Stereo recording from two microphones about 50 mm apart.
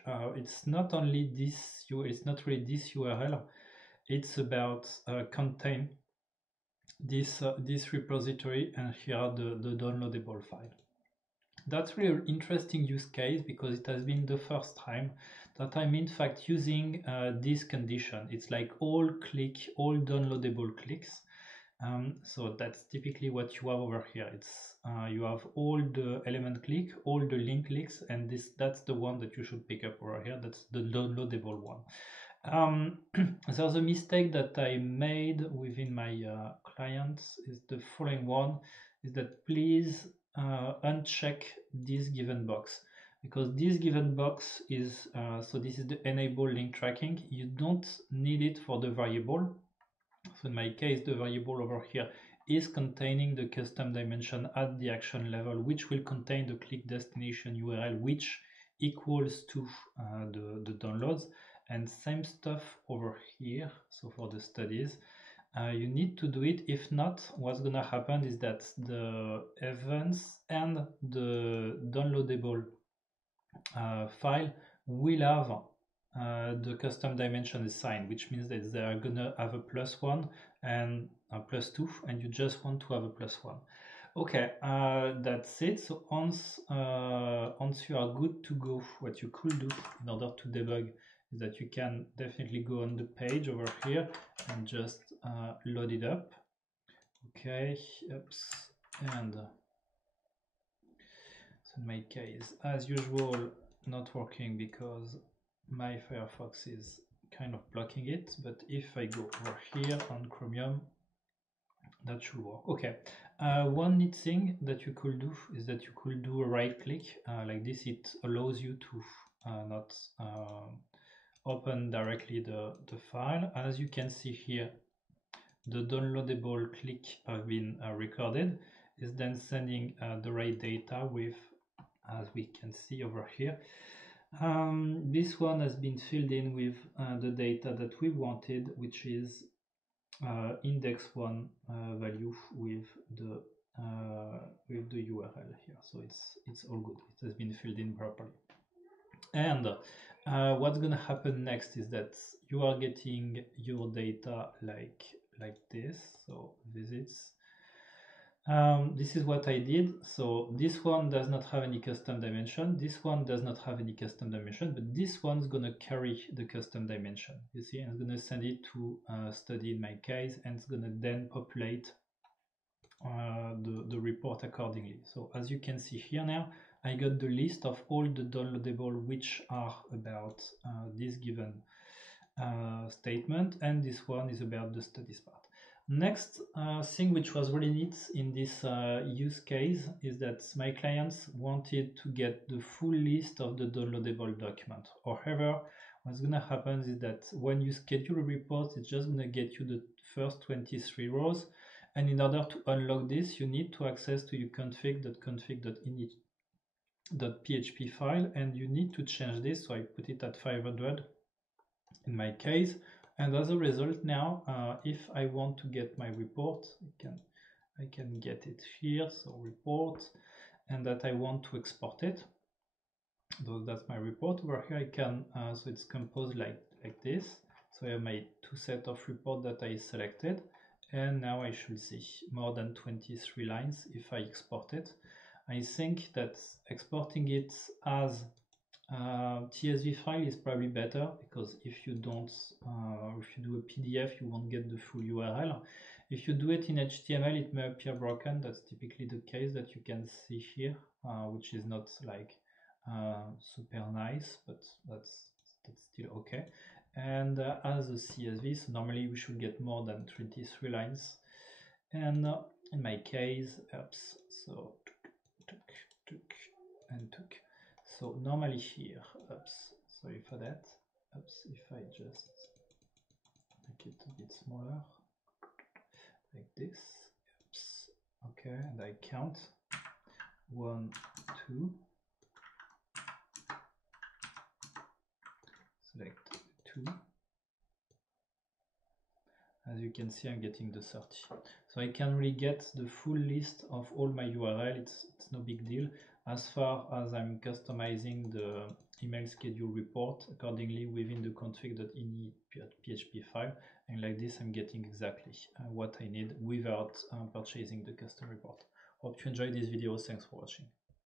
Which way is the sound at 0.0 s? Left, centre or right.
Left.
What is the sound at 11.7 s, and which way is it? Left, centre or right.
Speech, left.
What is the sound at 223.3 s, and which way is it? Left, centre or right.
Speech, left.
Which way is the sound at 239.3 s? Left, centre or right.
Left.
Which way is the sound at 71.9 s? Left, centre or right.
Left.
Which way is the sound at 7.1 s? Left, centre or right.
Left.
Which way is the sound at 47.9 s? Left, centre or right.
Left.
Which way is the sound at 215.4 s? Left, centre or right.
Left.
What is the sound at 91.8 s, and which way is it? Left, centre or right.
Speech, centre.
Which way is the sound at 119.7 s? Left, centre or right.
Left.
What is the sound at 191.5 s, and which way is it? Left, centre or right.
Speech, left.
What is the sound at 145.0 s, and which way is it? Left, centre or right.
Speech, left.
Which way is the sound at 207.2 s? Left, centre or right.
Left.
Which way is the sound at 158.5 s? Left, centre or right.
Left.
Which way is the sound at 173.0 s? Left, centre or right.
Left.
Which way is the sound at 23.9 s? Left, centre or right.
Left.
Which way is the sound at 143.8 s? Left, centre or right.
Left.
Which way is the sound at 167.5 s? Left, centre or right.
Left.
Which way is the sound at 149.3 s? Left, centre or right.
Left.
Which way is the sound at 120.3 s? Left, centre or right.
Centre.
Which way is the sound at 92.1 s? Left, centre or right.
Left.